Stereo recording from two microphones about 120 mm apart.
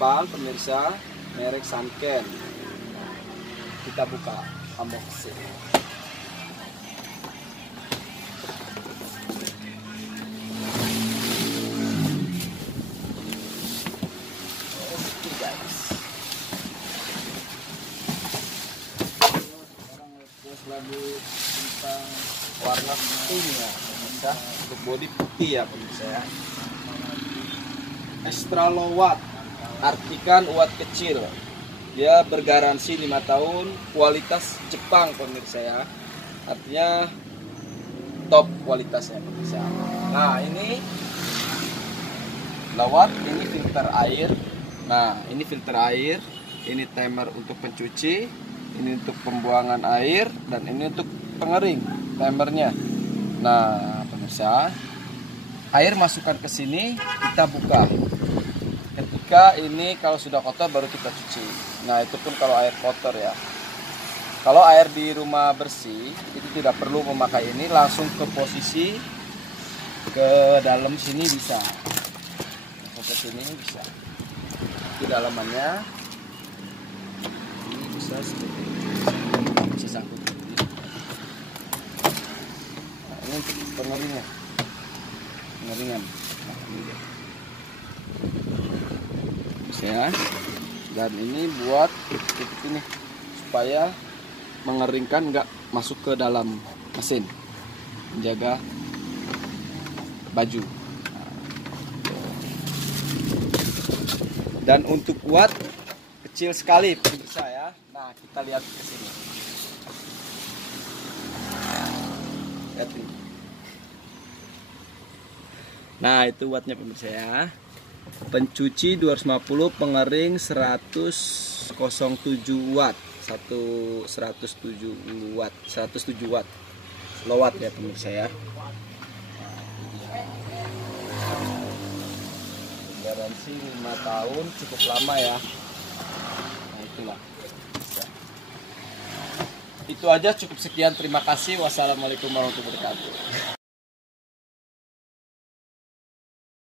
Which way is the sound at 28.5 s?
45° right (ahead or behind).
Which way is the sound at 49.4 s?
55° right (ahead or behind).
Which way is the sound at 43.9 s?
40° right (ahead or behind).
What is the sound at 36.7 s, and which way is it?
Speech, 60° right (ahead or behind).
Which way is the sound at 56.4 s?
90° right.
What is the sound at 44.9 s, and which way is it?
Speech, 65° right (ahead or behind).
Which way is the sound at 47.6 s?
90° right.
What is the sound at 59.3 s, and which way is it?
Speech, 45° right (ahead or behind).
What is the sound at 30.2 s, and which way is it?
Speech, 45° right (ahead or behind).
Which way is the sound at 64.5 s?
25° right (ahead or behind).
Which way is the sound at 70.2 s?
85° right.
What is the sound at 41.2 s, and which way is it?
Vehicle, 5° left (ahead or behind).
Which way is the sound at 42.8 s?
20° right (ahead or behind).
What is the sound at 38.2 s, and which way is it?
Speech, 50° right (ahead or behind).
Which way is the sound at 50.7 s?
55° right (ahead or behind).